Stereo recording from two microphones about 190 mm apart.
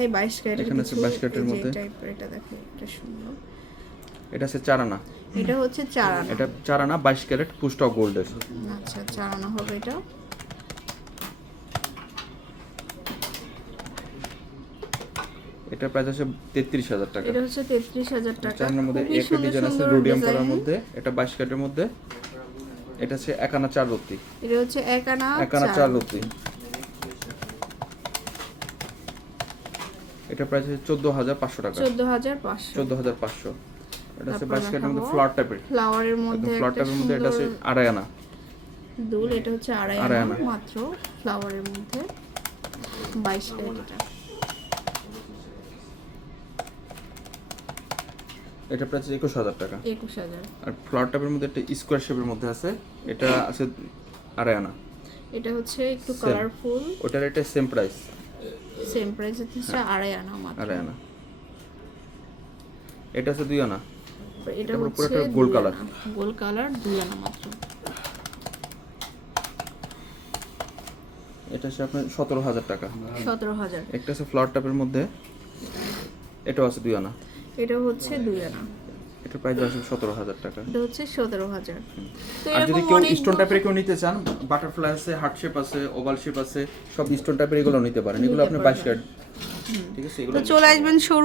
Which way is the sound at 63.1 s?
5° right (ahead or behind).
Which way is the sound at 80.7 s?
20° right (ahead or behind).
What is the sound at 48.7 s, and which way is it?
Speech, 20° left (ahead or behind).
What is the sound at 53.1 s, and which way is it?
A man's voice, 5° right (ahead or behind).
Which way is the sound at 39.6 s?
30° right (ahead or behind).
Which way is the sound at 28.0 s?
10° left (ahead or behind).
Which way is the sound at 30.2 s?
10° left (ahead or behind).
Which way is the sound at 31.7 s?
25° right (ahead or behind).